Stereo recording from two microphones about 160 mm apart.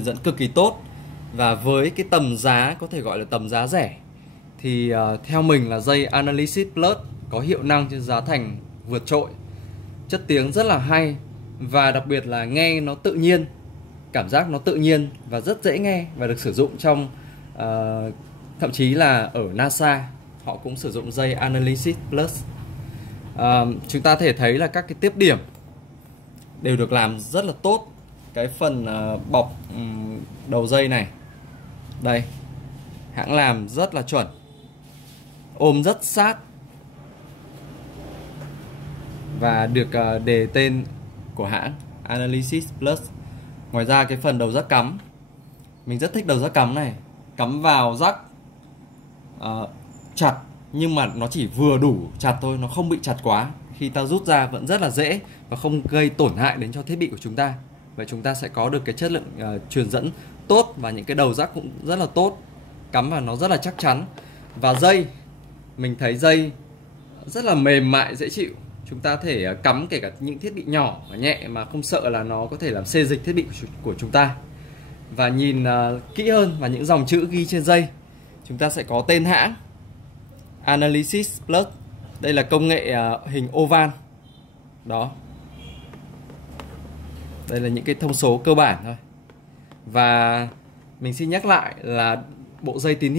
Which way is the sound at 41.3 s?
55° left (ahead or behind).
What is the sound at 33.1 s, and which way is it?
Speech, 60° left (ahead or behind).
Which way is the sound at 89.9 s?
70° left (ahead or behind).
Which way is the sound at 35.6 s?
65° left (ahead or behind).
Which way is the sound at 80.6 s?
50° left (ahead or behind).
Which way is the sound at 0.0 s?
45° left (ahead or behind).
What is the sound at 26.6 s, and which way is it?
Speech, 50° left (ahead or behind).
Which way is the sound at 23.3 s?
65° left (ahead or behind).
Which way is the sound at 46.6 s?
45° left (ahead or behind).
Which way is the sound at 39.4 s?
75° left (ahead or behind).